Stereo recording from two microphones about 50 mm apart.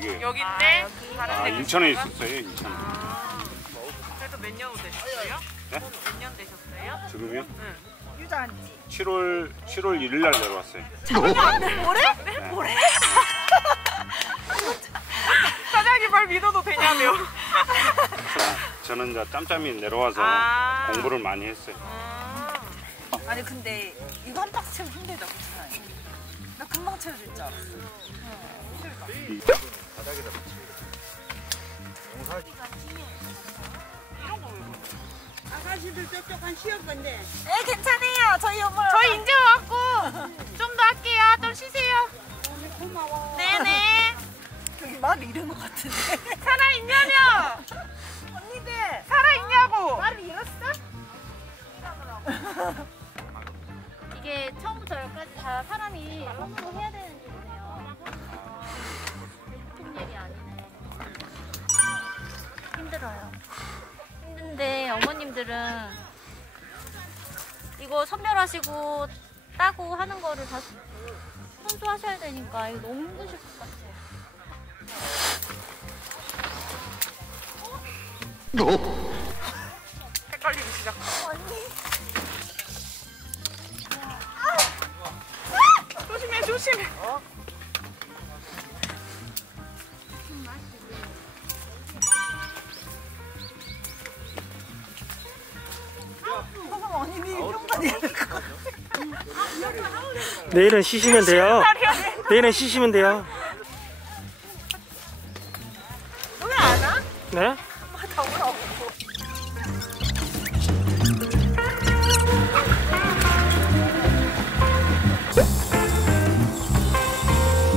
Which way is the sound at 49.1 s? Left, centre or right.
Right.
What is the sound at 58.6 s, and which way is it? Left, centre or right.
Music, centre.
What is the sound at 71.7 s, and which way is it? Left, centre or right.
Speech, centre.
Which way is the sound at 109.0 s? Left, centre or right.
Centre.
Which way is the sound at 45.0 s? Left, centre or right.
Centre.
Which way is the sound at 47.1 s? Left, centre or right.
Centre.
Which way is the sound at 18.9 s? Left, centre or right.
Right.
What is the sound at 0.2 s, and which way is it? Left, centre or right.
Speech, centre.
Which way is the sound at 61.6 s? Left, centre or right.
Centre.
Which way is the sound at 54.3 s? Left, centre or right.
Centre.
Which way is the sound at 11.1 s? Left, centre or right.
Centre.